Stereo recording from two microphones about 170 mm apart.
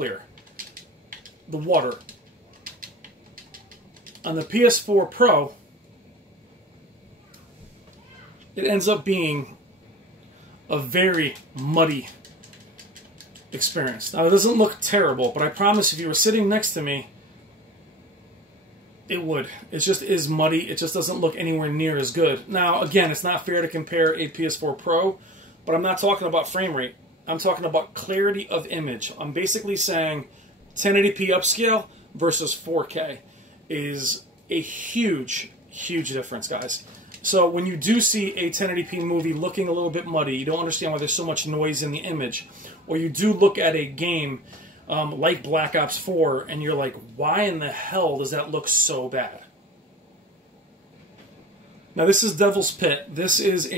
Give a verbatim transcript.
earlier. The water. On the P S four Pro, it ends up being a very muddy experience. Now, it doesn't look terrible, but I promise if you were sitting next to me, it would. It just is muddy. It just doesn't look anywhere near as good. Now, again, it's not fair to compare a P S four Pro, but I'm not talking about frame rate. I'm talking about clarity of image. I'm basically saying ten eighty p upscale versus four K is a huge, huge difference, guys. So when you do see a ten eighty p movie looking a little bit muddy, you don't understand why there's so much noise in the image, or you do look at a game um, like Black Ops four and you're like, why in the hell does that look so bad? Now, this is Devil's Pit. This is a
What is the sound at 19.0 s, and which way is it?
Speech, 50° right (ahead or behind).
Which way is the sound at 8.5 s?
45° right (ahead or behind).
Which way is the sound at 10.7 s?
55° right (ahead or behind).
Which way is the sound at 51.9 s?
45° right (ahead or behind).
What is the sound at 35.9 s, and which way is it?
Speech, 50° right (ahead or behind).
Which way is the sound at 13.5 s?
55° right (ahead or behind).